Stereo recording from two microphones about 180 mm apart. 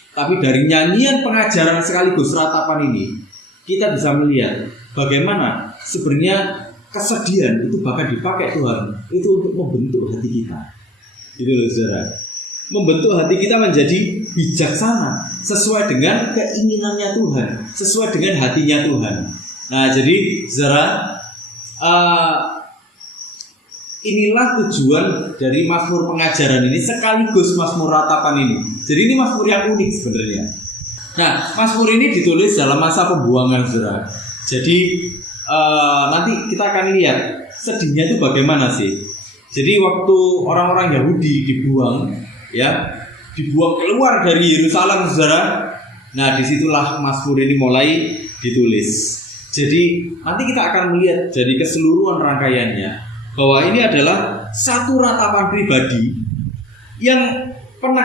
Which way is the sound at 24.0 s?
40° left (ahead or behind).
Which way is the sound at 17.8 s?
40° left (ahead or behind).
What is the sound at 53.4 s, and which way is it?
Speech, 40° left (ahead or behind).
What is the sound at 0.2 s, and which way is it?
A man's voice, 40° left (ahead or behind).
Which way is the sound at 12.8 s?
40° left (ahead or behind).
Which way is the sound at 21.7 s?
40° left (ahead or behind).